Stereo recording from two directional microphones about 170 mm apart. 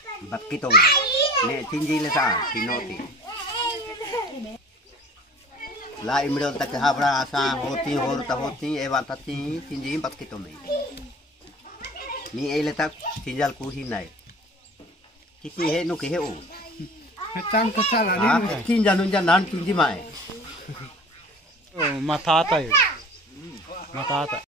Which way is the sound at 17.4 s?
60° left (ahead or behind).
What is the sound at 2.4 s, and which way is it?
A child's voice, 55° left (ahead or behind).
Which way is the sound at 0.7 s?
70° left (ahead or behind).